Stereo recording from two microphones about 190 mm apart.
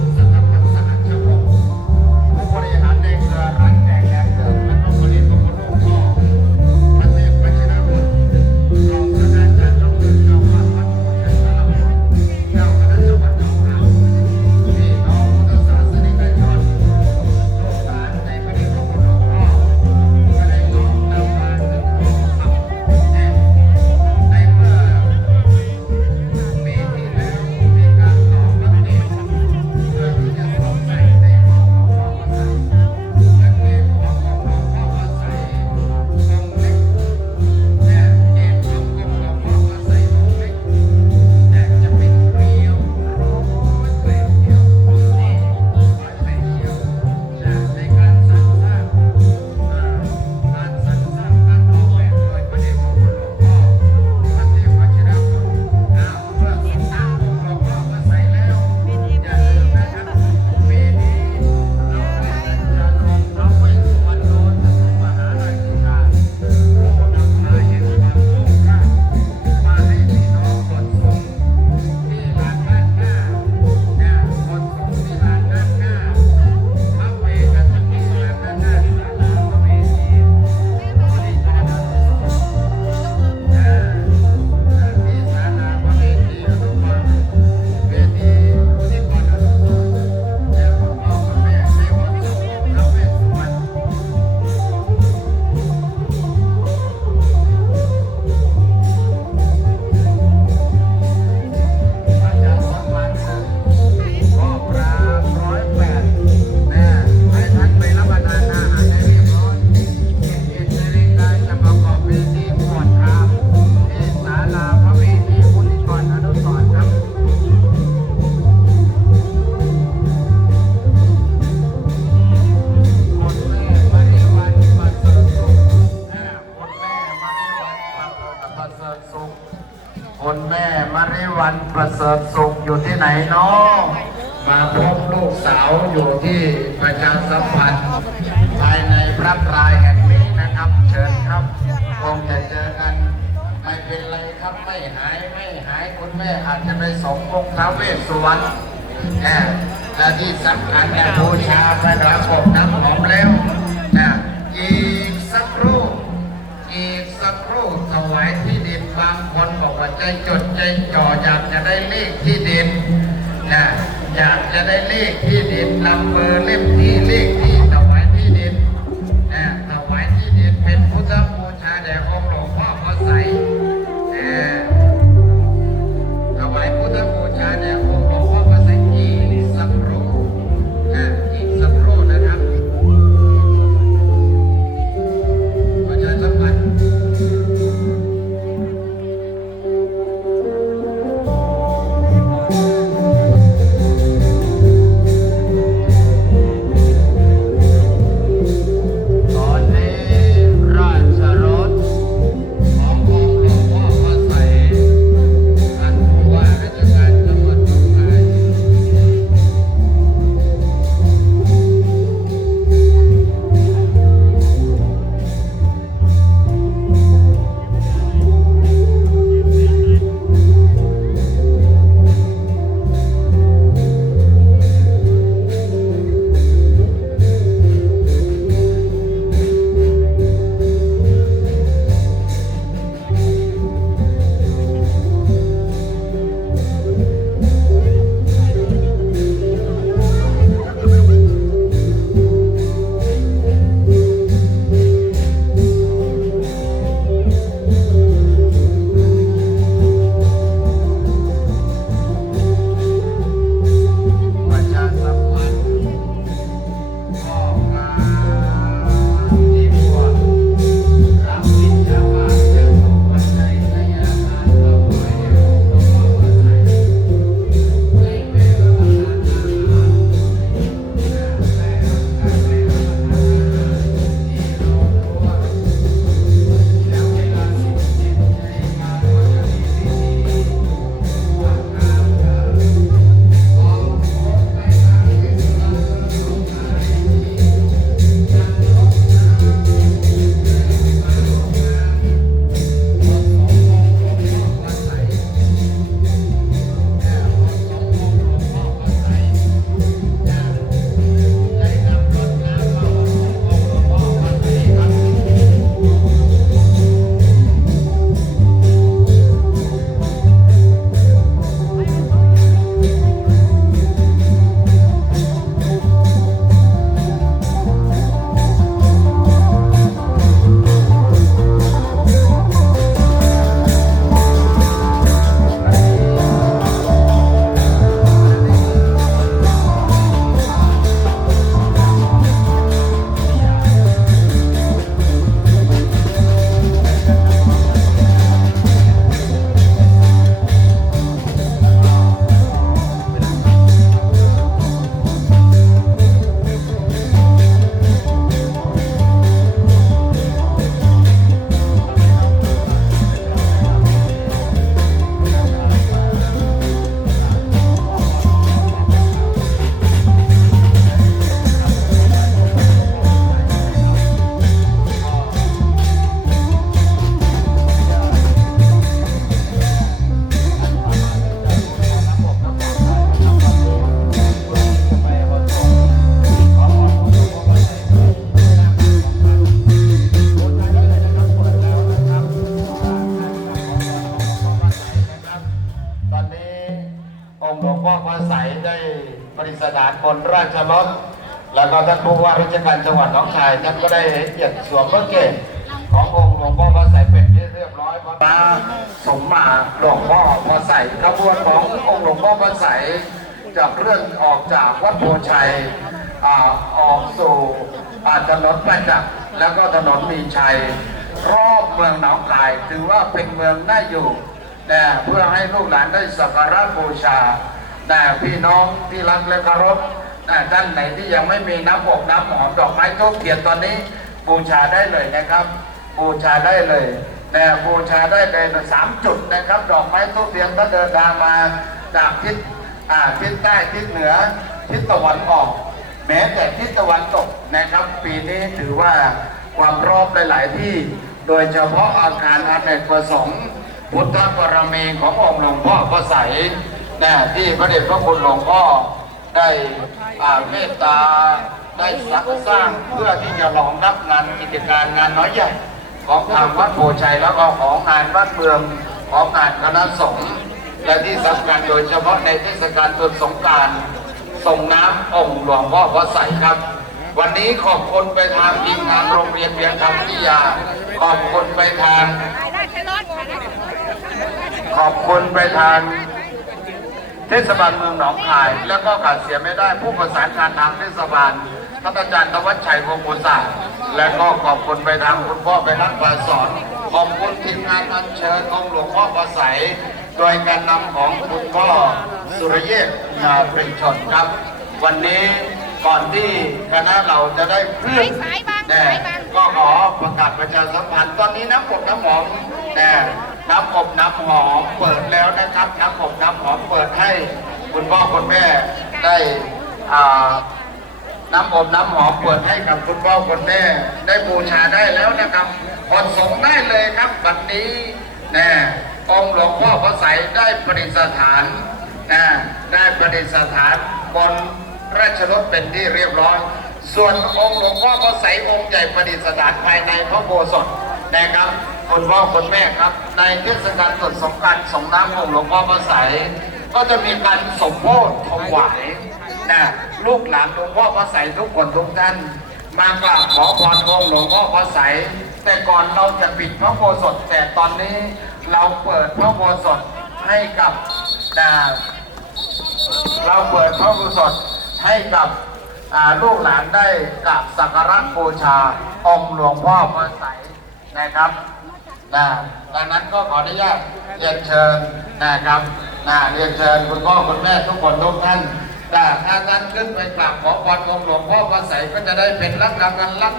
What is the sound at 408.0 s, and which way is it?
A man's voice, 50° right (ahead or behind).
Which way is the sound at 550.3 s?
45° right (ahead or behind).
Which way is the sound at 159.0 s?
60° left (ahead or behind).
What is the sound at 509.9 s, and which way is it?
Speech, 10° right (ahead or behind).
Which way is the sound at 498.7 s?
35° right (ahead or behind).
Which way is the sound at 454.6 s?
35° right (ahead or behind).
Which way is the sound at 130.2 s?
25° right (ahead or behind).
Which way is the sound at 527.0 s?
50° right (ahead or behind).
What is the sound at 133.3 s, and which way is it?
Music, 20° right (ahead or behind).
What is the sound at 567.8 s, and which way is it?
Speech, 40° right (ahead or behind).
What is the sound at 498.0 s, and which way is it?
Speech, centre (ahead or behind).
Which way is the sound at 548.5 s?
45° right (ahead or behind).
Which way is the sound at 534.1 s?
15° right (ahead or behind).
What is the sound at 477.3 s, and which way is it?
Speech, 10° right (ahead or behind).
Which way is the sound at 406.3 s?
50° right (ahead or behind).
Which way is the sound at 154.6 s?
60° left (ahead or behind).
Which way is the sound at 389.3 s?
40° left (ahead or behind).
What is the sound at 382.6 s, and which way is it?
Music, 20° left (ahead or behind).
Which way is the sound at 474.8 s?
10° right (ahead or behind).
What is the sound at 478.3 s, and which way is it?
A man's voice, 10° right (ahead or behind).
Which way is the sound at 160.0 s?
55° left (ahead or behind).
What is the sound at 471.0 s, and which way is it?
A man's voice, 25° right (ahead or behind).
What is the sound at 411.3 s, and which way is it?
A man's voice, 55° right (ahead or behind).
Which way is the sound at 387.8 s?
40° left (ahead or behind).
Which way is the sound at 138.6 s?
40° right (ahead or behind).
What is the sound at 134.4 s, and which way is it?
A man's voice, 55° right (ahead or behind).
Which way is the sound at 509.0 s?
25° right (ahead or behind).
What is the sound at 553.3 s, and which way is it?
A man's voice, 35° right (ahead or behind).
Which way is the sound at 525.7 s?
50° right (ahead or behind).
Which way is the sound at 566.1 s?
20° right (ahead or behind).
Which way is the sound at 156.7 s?
60° left (ahead or behind).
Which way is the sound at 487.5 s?
25° right (ahead or behind).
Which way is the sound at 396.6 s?
40° left (ahead or behind).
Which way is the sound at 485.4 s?
35° right (ahead or behind).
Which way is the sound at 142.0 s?
20° left (ahead or behind).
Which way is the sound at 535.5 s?
35° right (ahead or behind).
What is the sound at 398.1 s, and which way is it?
A man's voice, 50° right (ahead or behind).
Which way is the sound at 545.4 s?
35° right (ahead or behind).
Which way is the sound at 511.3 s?
25° right (ahead or behind).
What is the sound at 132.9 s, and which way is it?
A man's voice, 10° right (ahead or behind).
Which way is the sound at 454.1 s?
30° right (ahead or behind).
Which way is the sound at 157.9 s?
60° left (ahead or behind).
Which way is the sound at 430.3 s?
45° right (ahead or behind).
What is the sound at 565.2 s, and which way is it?
A man's voice, 5° right (ahead or behind).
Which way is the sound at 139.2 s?
20° right (ahead or behind).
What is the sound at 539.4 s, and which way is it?
A man's voice, 45° right (ahead or behind).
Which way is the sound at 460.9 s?
35° right (ahead or behind).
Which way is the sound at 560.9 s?
15° right (ahead or behind).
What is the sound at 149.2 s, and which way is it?
Speech, 15° left (ahead or behind).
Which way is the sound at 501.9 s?
45° right (ahead or behind).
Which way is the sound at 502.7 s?
40° right (ahead or behind).